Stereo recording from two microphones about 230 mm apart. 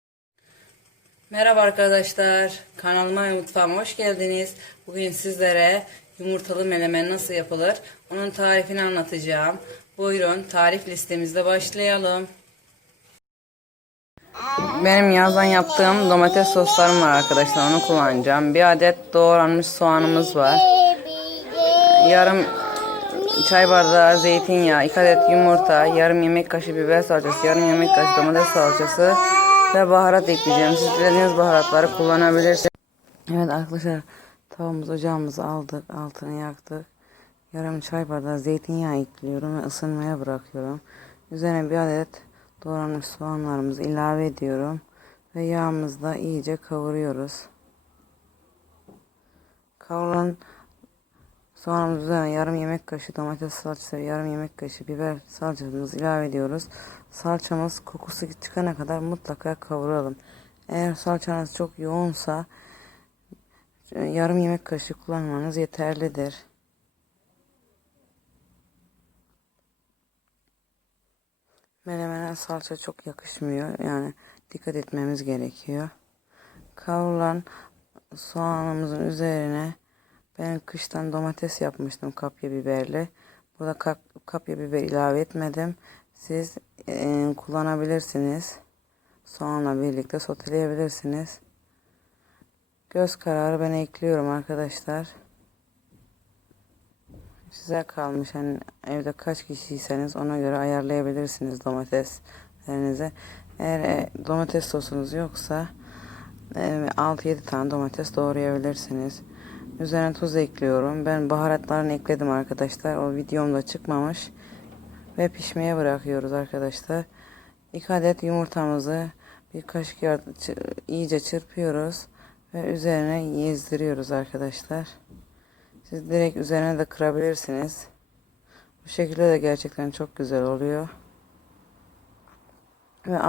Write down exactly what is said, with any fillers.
Merhaba arkadaşlar, kanalıma ve mutfağıma hoş geldiniz. Bugün sizlere yumurtalı menemen nasıl yapılır onun tarifini anlatacağım. Buyurun tarif listemizde başlayalım. Benim yazdan yaptığım domates soslarım var arkadaşlar, onu kullanacağım. Bir adet doğranmış soğanımız var. Yarım çay bardağı zeytinyağı, iki adet yumurta, yarım yemek kaşığı biber salçası, yarım yemek kaşığı domates salçası ve baharat ekleyeceğim. Siz dilediğiniz baharatları kullanabilirsiniz. Evet arkadaşlar, tavamız ocağımızı aldık, altını yaktık. Yarım çay bardağı zeytinyağı ekliyorum ve ısınmaya bırakıyorum. Üzerine bir adet doğranmış soğanlarımızı ilave ediyorum ve yağımızla iyice kavuruyoruz. Kavrulan soğanımız üzerine yarım yemek kaşığı domates salçası ve yarım yemek kaşığı biber salçamızı ilave ediyoruz. Salçamız kokusu çıkana kadar mutlaka kavuralım. Eğer salçanız çok yoğunsa yarım yemek kaşığı kullanmanız yeterlidir. Menemene salça çok yakışmıyor. Yani dikkat etmemiz gerekiyor. Kavrulan soğanımızın üzerine ben kıştan domates yapmıştım kapya biberli. Burada kap, kapya biber ilave etmedim. Siz e, kullanabilirsiniz. Soğanla birlikte soteleyebilirsiniz. Göz kararı ben ekliyorum arkadaşlar. Size kalmış, hani evde kaç kişiyseniz ona göre ayarlayabilirsiniz domateslerinizi. Eğer e, domates sosunuz yoksa e, altı yedi tane domates doğrayabilirsiniz. Üzerine tuz ekliyorum. Ben baharatlarını ekledim arkadaşlar. O videomda çıkmamış. Ve pişmeye bırakıyoruz arkadaşlar. iki adet yumurtamızı bir kaşık iyice çırpıyoruz. Ve üzerine yezdiriyoruz arkadaşlar. Siz direkt üzerine de kırabilirsiniz. Bu şekilde de gerçekten çok güzel oluyor. Ve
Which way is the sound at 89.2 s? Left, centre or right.
Centre.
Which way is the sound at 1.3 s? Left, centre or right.
Left.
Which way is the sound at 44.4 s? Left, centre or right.
Centre.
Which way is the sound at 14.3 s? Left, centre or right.
Centre.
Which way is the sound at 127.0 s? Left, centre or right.
Centre.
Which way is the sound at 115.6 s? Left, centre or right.
Centre.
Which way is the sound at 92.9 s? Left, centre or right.
Centre.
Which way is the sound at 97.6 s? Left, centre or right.
Centre.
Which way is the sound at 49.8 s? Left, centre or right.
Centre.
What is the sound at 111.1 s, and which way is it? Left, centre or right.
Speech, centre.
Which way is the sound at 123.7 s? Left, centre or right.
Centre.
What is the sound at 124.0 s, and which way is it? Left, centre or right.
Speech, centre.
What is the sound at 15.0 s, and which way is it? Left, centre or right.
Speech, centre.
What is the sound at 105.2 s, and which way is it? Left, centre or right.
Speech, centre.